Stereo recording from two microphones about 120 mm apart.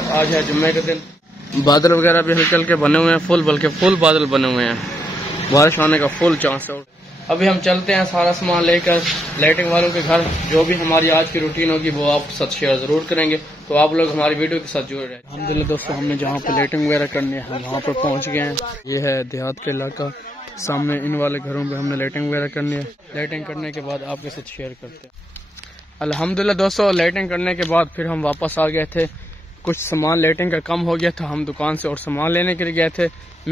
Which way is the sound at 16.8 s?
20° left (ahead or behind).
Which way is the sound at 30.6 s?
Centre (ahead or behind).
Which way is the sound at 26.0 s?
5° left (ahead or behind).